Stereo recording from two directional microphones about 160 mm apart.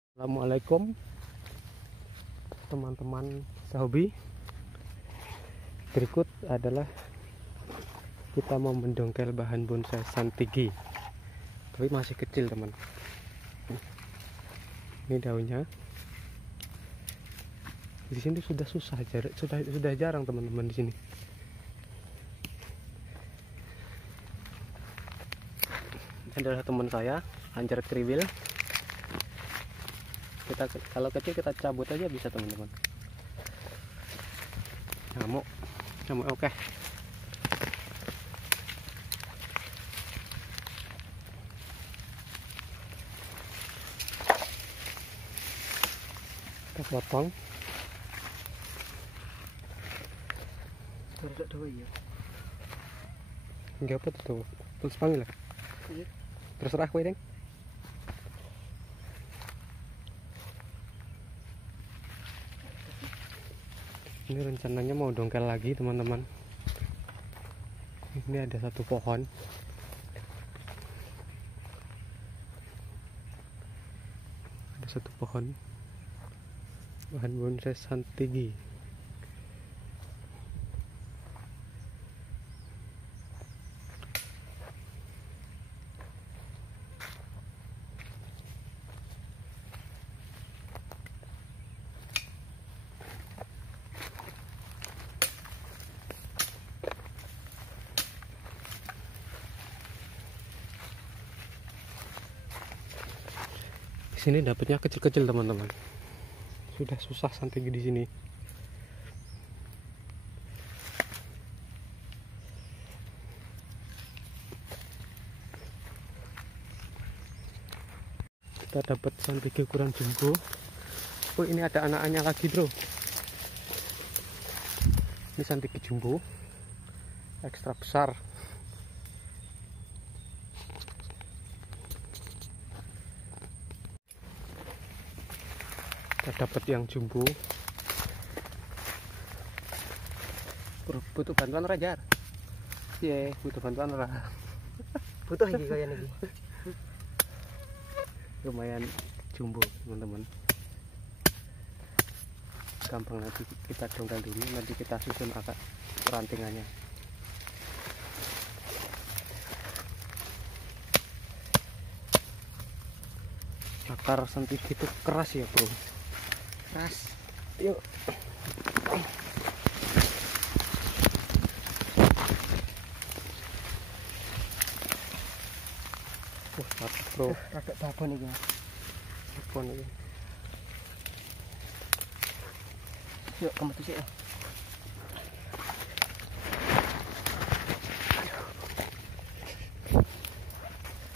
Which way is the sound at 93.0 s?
5° left (ahead or behind).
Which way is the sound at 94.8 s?
15° left (ahead or behind).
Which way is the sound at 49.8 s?
15° right (ahead or behind).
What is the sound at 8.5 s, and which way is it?
Speech, 20° left (ahead or behind).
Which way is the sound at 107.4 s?
10° right (ahead or behind).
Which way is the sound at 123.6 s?
35° left (ahead or behind).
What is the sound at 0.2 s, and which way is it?
Speech, 40° right (ahead or behind).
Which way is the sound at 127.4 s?
10° right (ahead or behind).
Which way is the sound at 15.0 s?
5° right (ahead or behind).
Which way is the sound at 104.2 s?
50° right (ahead or behind).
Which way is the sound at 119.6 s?
30° right (ahead or behind).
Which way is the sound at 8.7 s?
Centre (ahead or behind).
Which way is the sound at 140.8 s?
20° right (ahead or behind).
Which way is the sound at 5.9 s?
Centre (ahead or behind).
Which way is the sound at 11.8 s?
25° right (ahead or behind).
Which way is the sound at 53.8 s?
5° right (ahead or behind).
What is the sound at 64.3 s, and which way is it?
Speech, 10° right (ahead or behind).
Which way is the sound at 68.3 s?
15° right (ahead or behind).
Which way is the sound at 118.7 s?
25° right (ahead or behind).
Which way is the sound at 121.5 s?
15° right (ahead or behind).